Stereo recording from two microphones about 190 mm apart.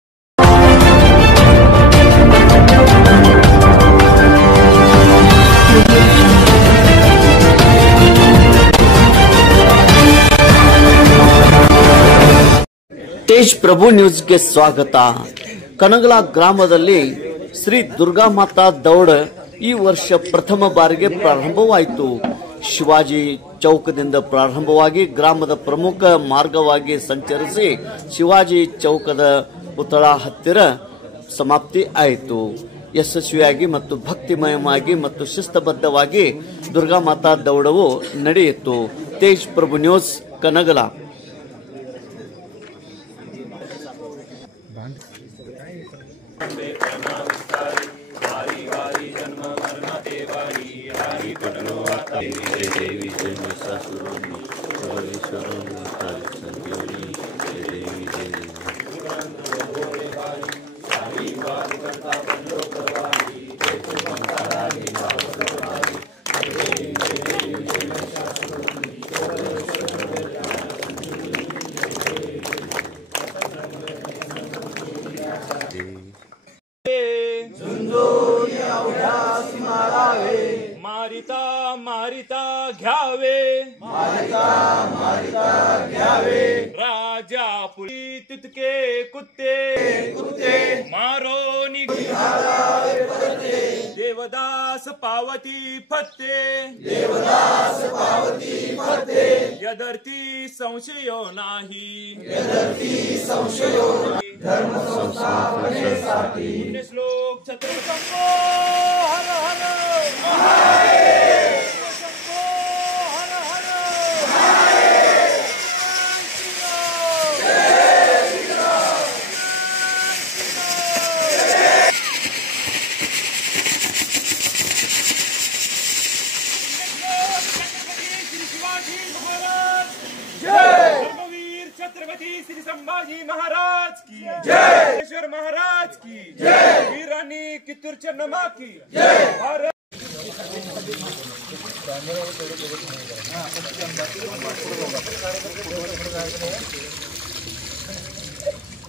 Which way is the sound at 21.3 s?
25° left (ahead or behind).